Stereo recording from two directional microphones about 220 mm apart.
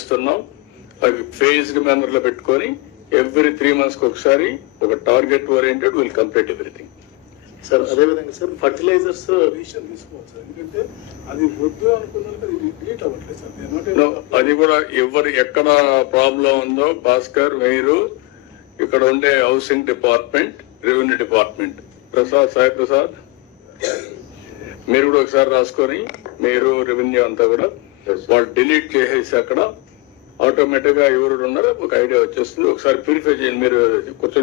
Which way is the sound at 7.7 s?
50° left (ahead or behind).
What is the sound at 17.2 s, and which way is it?
A man's voice, 50° left (ahead or behind).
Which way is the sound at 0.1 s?
50° left (ahead or behind).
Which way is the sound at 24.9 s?
50° left (ahead or behind).